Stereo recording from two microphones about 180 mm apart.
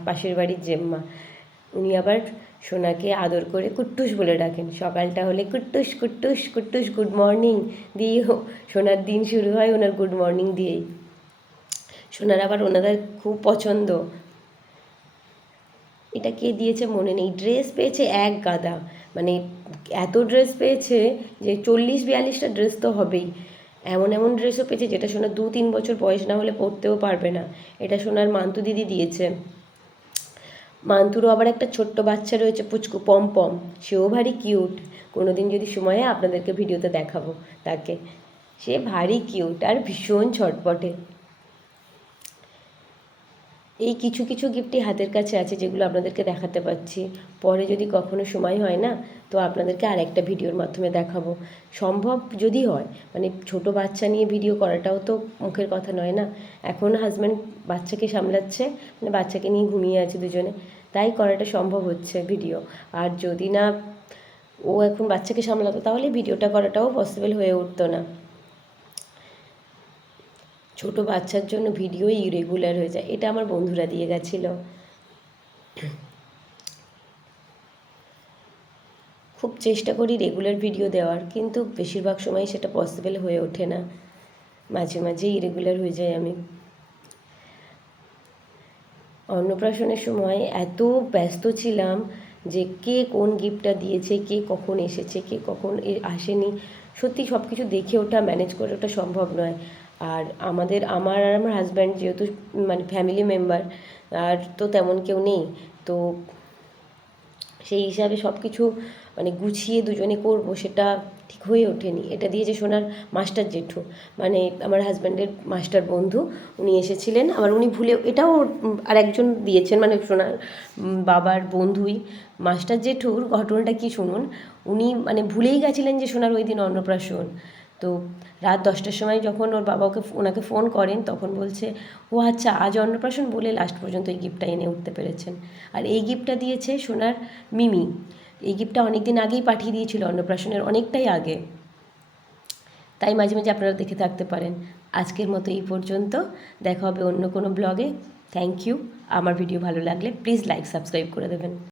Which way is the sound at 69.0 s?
Centre (ahead or behind).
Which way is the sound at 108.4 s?
Centre (ahead or behind).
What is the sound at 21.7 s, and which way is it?
A woman's voice, 10° left (ahead or behind).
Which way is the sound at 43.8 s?
5° left (ahead or behind).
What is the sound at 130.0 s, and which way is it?
Speech, centre (ahead or behind).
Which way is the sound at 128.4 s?
Centre (ahead or behind).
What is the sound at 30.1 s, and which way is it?
Clicking, 5° left (ahead or behind).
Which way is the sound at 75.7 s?
Centre (ahead or behind).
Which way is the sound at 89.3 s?
10° left (ahead or behind).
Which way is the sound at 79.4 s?
Centre (ahead or behind).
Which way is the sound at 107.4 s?
35° left (ahead or behind).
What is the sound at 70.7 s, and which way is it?
A woman's voice, centre (ahead or behind).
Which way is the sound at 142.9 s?
Centre (ahead or behind).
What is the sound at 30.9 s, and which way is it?
A woman's voice, 10° left (ahead or behind).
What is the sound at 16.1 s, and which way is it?
A woman's voice, 5° left (ahead or behind).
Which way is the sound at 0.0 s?
10° left (ahead or behind).